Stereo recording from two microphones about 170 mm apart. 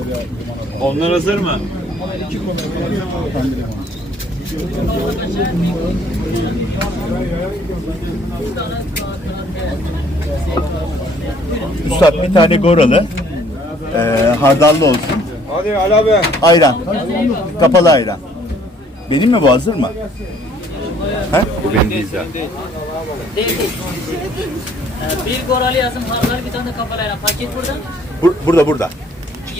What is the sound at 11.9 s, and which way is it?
A man's voice, 30° left (ahead or behind).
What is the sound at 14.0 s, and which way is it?
Speech, 15° left (ahead or behind).